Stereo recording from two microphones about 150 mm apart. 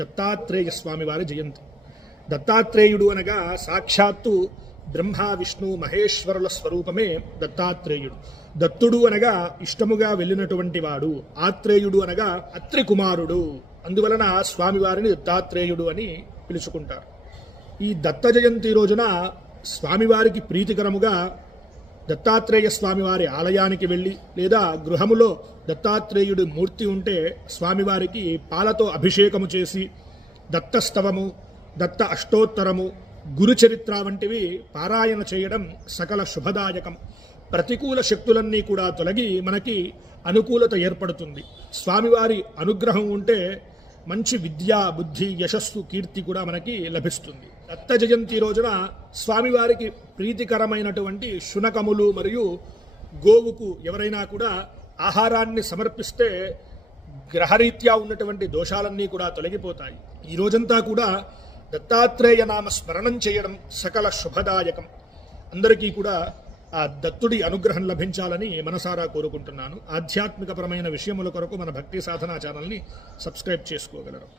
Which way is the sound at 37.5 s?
25° right (ahead or behind).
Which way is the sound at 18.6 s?
25° right (ahead or behind).